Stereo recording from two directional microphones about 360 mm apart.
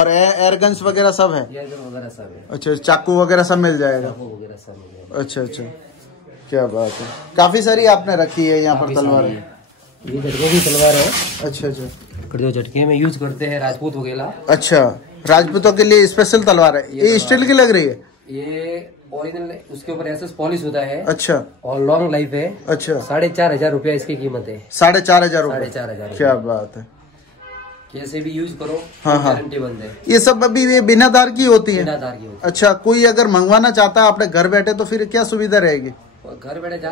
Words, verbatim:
और एयरगन्स वगैरह सब है? एयरगन वगैरह सब है। अच्छा, चाकू वगैरह सब मिल जाएगा? चाकू वगैरह सब मिल जाएगा। अच्छा अच्छा, क्या बात है। काफी सारी आपने रखी है यहाँ पर तलवार? ये झटकों की तलवार है। अच्छा अच्छा, जो झटके में यूज करते हैं राजपूत वगैरह। अच्छा, राजपूतों के लिए स्पेशल तलवार है। ये स्टील की लग रही है? ये ओरिजिनल, उसके ऊपर ऐसे पॉलिश होता है। अच्छा, और लॉन्ग लाइफ है। अच्छा, साढ़े चार हजार रूपया इसकी कीमत है। साढ़े चार हजार साढ़े चार हजार क्या बात है। कैसे भी यूज करो, हाँ हाँ, गारंटी बंद है। ये सब अभी ये बिना दार की होती है? बिना दार की होती है। अच्छा, कोई अगर मंगवाना चाहता है अपने घर बैठे तो फिर क्या सुविधा रहेगी? घर बैठे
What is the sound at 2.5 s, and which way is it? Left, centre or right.
A man's voice, centre.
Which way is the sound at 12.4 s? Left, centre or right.
Centre.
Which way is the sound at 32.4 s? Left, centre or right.
Centre.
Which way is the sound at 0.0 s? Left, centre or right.
Centre.